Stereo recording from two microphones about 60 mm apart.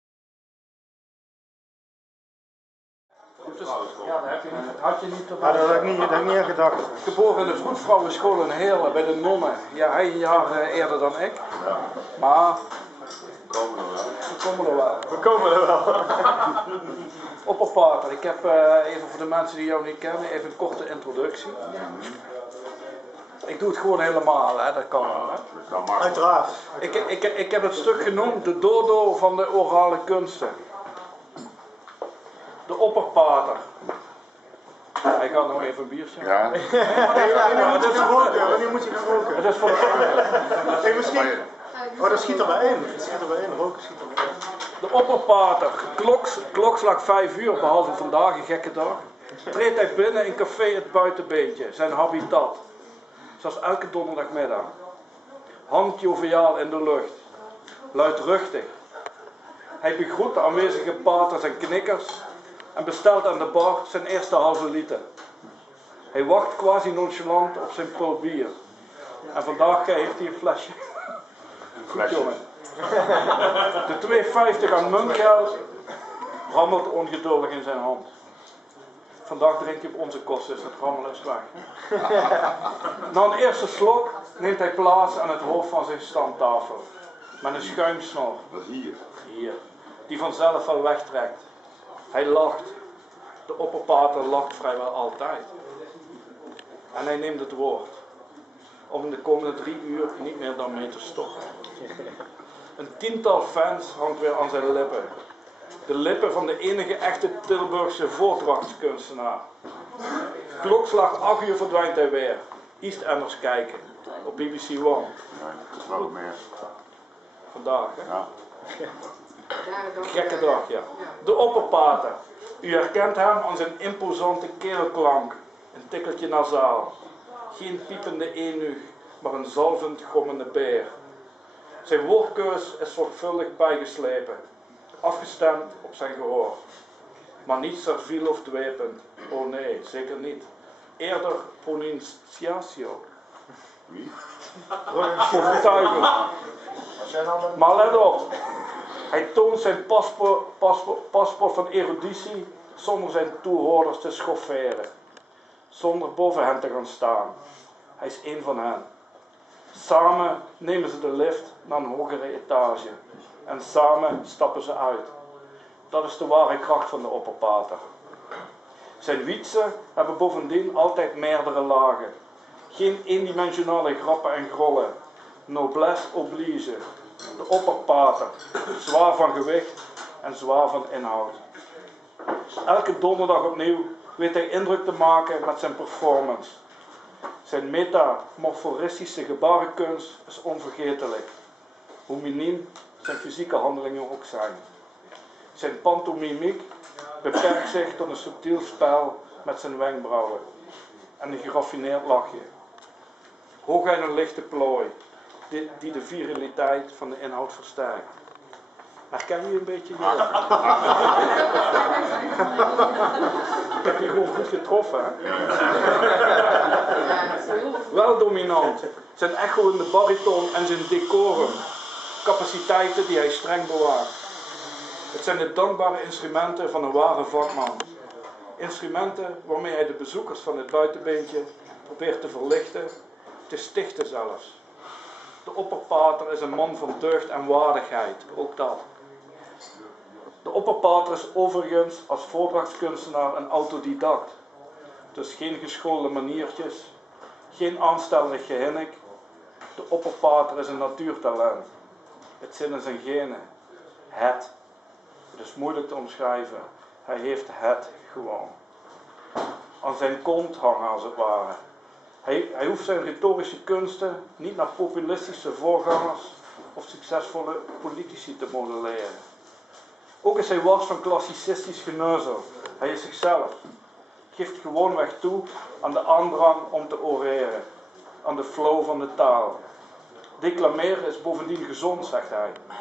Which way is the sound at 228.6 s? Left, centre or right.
Centre.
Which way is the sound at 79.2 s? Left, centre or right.
Centre.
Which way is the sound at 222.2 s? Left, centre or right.
Centre.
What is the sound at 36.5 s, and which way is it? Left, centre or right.
A man's voice, centre.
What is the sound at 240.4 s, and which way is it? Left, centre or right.
Speech, centre.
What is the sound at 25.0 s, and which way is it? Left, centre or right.
A man's voice, centre.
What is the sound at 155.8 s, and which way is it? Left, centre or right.
Speech, centre.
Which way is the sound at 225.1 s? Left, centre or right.
Centre.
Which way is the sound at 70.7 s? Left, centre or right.
Centre.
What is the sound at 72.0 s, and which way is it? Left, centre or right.
A man's voice, centre.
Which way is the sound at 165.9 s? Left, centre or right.
Centre.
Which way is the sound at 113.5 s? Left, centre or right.
Centre.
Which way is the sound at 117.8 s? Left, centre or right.
Centre.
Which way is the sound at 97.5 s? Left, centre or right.
Centre.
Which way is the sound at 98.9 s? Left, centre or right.
Centre.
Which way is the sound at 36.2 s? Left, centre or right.
Right.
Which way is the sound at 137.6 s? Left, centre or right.
Centre.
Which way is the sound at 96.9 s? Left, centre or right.
Centre.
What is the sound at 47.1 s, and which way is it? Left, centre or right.
A man's voice, centre.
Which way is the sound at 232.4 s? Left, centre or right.
Centre.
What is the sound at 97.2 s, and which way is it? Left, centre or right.
Speech, centre.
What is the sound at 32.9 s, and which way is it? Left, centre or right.
A man's voice, centre.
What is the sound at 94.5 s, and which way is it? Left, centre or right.
Speech, centre.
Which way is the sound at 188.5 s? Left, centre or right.
Centre.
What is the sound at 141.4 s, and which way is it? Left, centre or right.
Speech, centre.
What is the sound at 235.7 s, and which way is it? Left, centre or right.
A man's voice, centre.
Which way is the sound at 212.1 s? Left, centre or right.
Centre.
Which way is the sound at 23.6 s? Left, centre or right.
Centre.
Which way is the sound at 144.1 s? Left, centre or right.
Centre.